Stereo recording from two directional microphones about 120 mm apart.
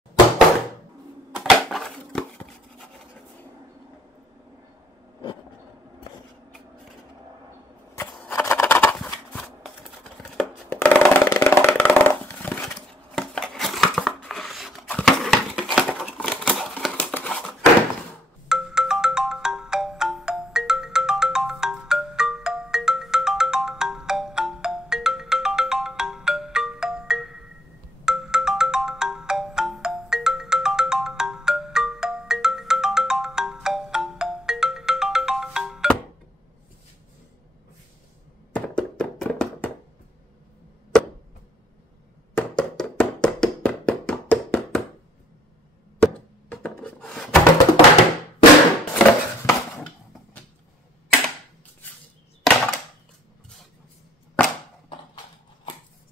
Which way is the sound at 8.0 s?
20° left (ahead or behind).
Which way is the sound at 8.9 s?
5° left (ahead or behind).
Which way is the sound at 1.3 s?
Centre (ahead or behind).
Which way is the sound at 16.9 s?
15° left (ahead or behind).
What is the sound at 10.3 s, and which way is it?
Wood block, 10° left (ahead or behind).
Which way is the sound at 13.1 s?
5° left (ahead or behind).